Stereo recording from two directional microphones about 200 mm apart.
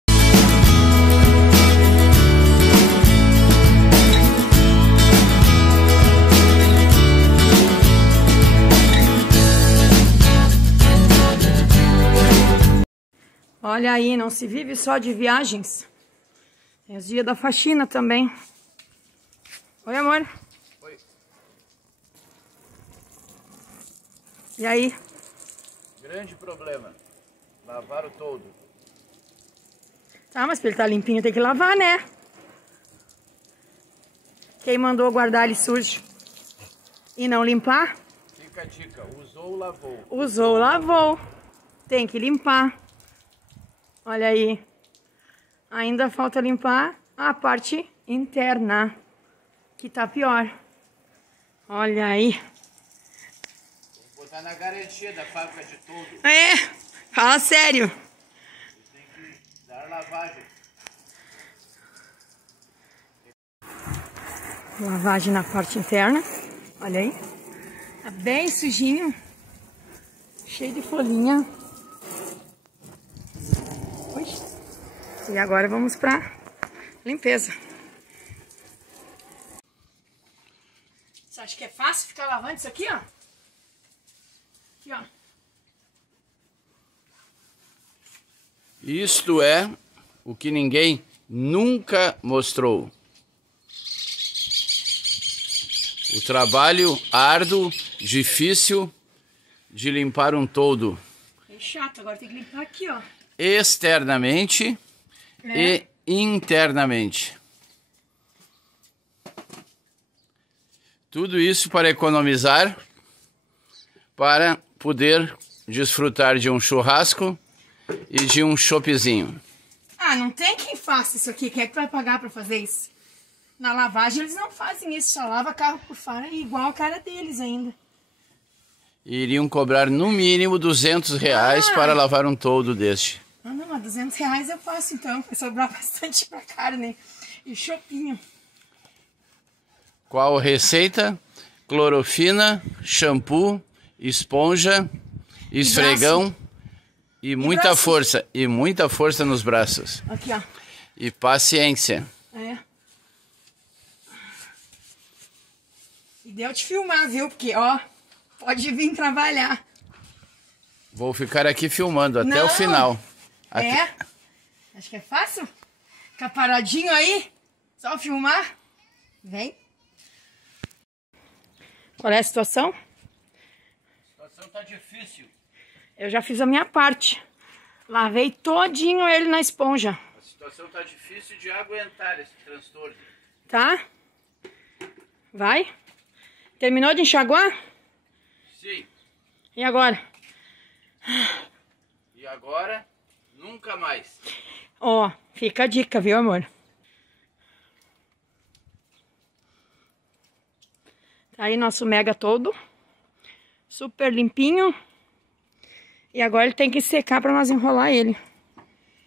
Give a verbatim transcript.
Olha aí, não se vive só de viagens. Tem os dias da faxina também. Oi, amor. Oi. E aí? Grande problema. Lavar o todo. Tá, mas pra ele tá limpinho tem que lavar, né? Quem mandou guardar ele sujo e não limpar? Fica a dica. Usou, lavou. Usou, lavou. Tem que limpar. Olha aí, ainda falta limpar a parte interna, que tá pior. Olha aí. Vou botar na garantia da fábrica de todo. É, fala sério. Tem que dar lavagem. Lavagem na parte interna, olha aí. Tá bem sujinho, cheio de folhinha. E agora vamos para limpeza. Você acha que é fácil ficar lavando isso aqui, ó? Aqui, ó. Isto é o que ninguém nunca mostrou. O trabalho árduo, difícil de limpar um todo. É chato, agora tem que limpar aqui, ó. Externamente. É. E internamente. Tudo isso para economizar, para poder desfrutar de um churrasco e de um choppzinho. Ah, não tem quem faça isso aqui. Quem é que vai pagar para fazer isso? Na lavagem eles não fazem isso, só lava carro por fora, igual a cara deles ainda. Iriam cobrar no mínimo duzentos reais ah. para lavar um todo deste. Ah, não, a duzentos reais eu faço então, vai sobrar bastante pra carne e chopinho. Qual receita? Clorofina, shampoo, esponja, esfregão e, e muita braço. força. E muita força nos braços. Aqui, ó. E paciência. É. E deu de filmar, viu? Porque, ó, pode vir trabalhar. Vou ficar aqui filmando até não. o final. Até... É? Acho que é fácil? Ficar paradinho aí? Só filmar? Vem. Qual é a situação? A situação tá difícil. Eu já fiz a minha parte. Lavei todinho ele na esponja. A situação tá difícil de aguentar esse transtorno. Tá? Vai? Terminou de enxaguar? Sim. E agora? E agora? Nunca mais. Ó, oh, fica a dica, viu, amor? Tá aí nosso mega todo. Super limpinho. E agora ele tem que secar pra nós enrolar ele.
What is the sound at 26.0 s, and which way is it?
Speech, 20° left (ahead or behind).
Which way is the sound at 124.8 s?
Centre (ahead or behind).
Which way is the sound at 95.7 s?
10° left (ahead or behind).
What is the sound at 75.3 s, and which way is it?
Speech, 10° left (ahead or behind).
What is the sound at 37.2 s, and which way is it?
Speech, 10° left (ahead or behind).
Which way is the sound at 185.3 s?
5° left (ahead or behind).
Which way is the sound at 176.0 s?
5° left (ahead or behind).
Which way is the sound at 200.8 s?
5° left (ahead or behind).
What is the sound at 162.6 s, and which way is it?
Speech, 5° right (ahead or behind).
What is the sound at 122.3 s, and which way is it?
Speech, centre (ahead or behind).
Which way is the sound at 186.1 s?
5° left (ahead or behind).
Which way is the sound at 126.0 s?
15° right (ahead or behind).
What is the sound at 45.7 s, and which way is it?
Speech, 5° left (ahead or behind).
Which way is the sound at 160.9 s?
5° right (ahead or behind).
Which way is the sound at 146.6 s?
Centre (ahead or behind).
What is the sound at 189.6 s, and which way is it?
Speech, 10° left (ahead or behind).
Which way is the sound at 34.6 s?
10° left (ahead or behind).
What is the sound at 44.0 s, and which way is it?
Speech, 5° left (ahead or behind).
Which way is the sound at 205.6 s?
15° left (ahead or behind).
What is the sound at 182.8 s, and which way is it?
Speech, 5° left (ahead or behind).